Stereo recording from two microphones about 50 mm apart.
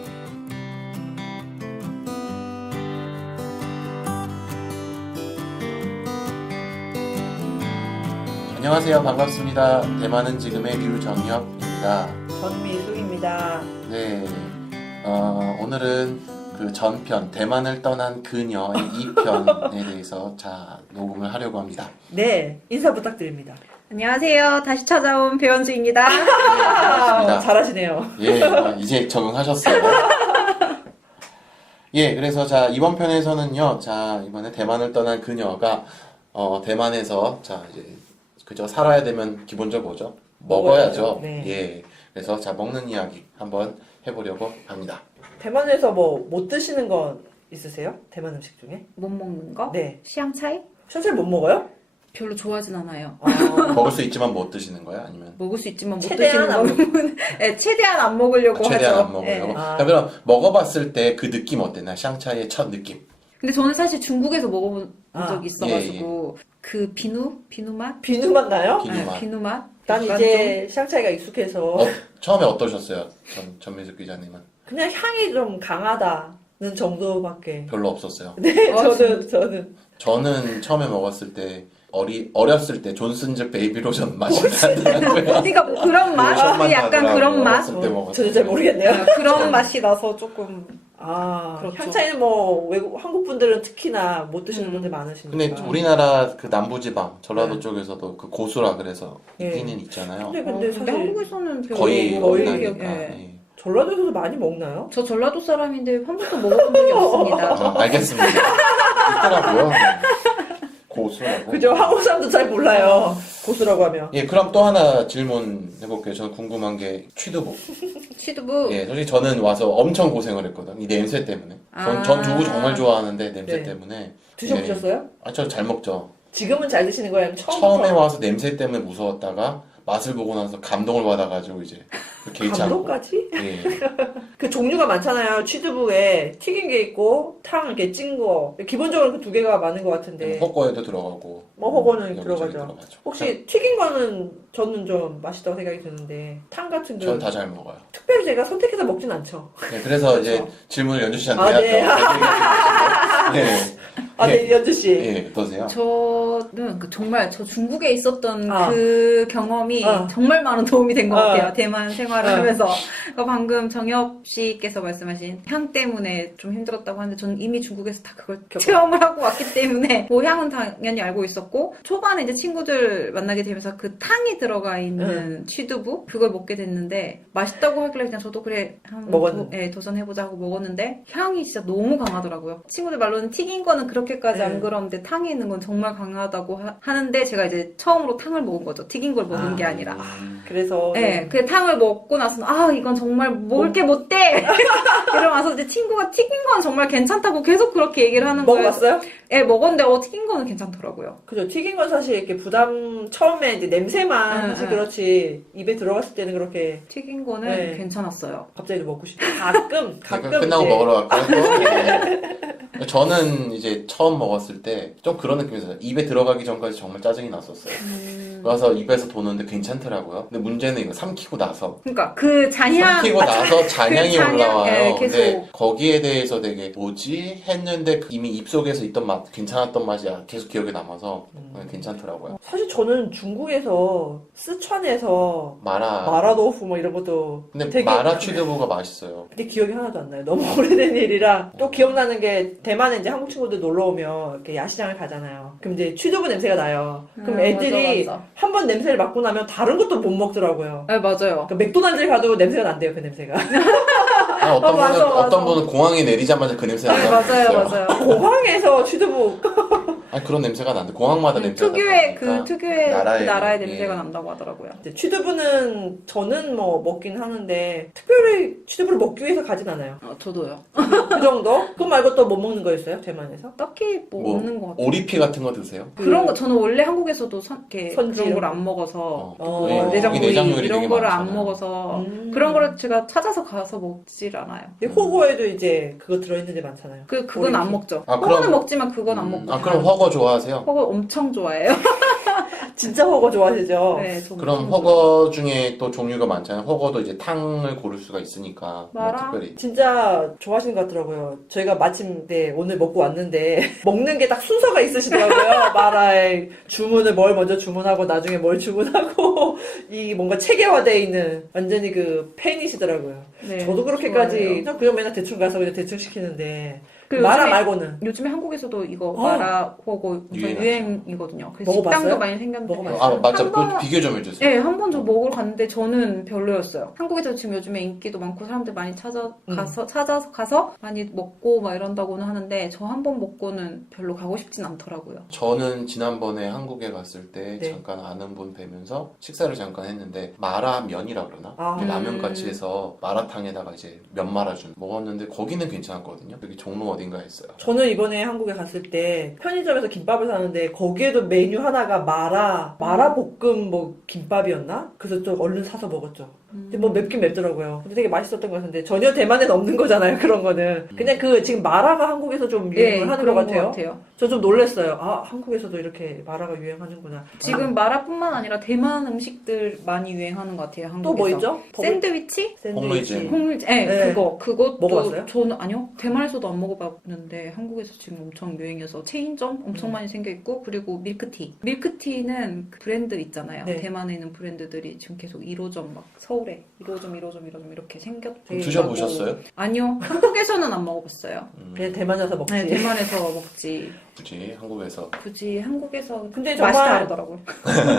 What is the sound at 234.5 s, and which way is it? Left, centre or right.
Speech, right.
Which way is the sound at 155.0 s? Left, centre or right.
Centre.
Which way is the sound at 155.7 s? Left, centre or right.
Left.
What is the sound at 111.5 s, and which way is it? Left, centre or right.
Speech, right.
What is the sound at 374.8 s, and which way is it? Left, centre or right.
Speech, left.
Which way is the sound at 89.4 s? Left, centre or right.
Left.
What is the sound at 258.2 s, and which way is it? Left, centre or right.
Speech, right.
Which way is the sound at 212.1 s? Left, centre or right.
Right.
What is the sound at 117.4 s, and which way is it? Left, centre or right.
Speech, right.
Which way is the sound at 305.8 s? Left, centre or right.
Right.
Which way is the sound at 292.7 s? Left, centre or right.
Right.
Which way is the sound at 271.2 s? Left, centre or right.
Right.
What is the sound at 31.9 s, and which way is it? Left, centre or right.
A man's voice, centre.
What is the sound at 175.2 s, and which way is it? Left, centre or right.
A woman's voice, left.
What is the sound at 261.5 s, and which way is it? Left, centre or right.
Speech, left.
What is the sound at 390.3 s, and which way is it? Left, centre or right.
Speech, left.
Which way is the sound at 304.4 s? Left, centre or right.
Right.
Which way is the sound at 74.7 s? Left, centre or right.
Right.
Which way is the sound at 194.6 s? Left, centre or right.
Right.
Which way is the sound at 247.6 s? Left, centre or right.
Right.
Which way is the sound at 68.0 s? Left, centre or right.
Right.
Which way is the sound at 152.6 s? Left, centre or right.
Right.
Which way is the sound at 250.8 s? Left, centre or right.
Left.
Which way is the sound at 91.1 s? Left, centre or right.
Right.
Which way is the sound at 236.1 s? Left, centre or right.
Right.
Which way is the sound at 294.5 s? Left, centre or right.
Centre.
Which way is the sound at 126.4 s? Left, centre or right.
Right.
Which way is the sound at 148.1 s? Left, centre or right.
Right.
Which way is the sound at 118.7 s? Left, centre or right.
Centre.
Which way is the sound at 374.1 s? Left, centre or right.
Left.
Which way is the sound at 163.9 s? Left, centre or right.
Left.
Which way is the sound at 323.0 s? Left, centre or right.
Centre.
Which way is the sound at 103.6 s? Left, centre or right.
Right.